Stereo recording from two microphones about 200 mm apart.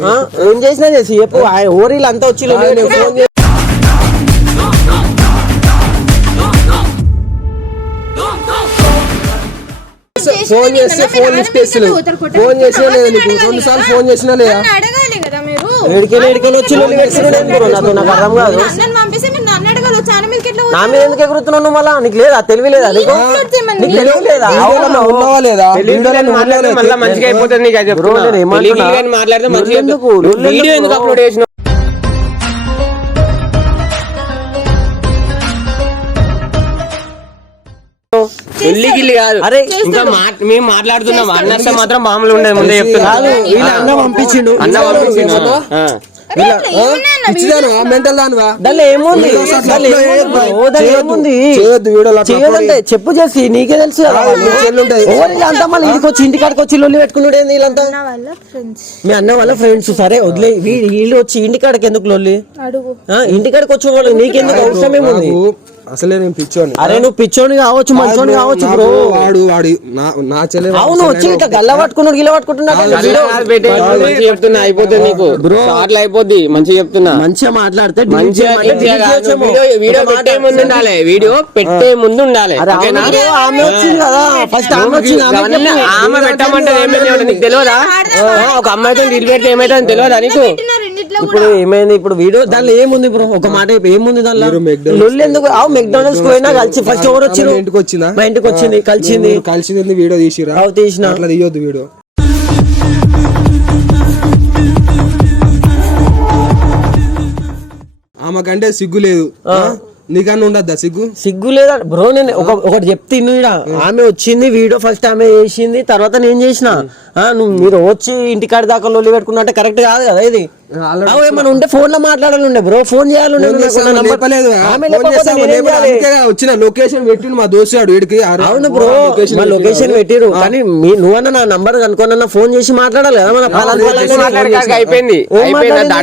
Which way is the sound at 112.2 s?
Centre (ahead or behind).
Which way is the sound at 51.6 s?
20° right (ahead or behind).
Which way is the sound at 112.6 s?
45° right (ahead or behind).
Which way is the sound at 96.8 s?
45° right (ahead or behind).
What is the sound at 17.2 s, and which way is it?
Speech, 50° right (ahead or behind).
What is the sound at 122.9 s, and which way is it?
Speech, 25° right (ahead or behind).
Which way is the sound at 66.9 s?
35° right (ahead or behind).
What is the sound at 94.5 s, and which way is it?
Speech, 30° right (ahead or behind).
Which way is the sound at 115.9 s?
70° right (ahead or behind).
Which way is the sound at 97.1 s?
25° right (ahead or behind).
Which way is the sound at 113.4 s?
45° right (ahead or behind).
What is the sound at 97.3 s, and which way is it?
A man's voice, 50° right (ahead or behind).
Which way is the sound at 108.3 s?
70° right (ahead or behind).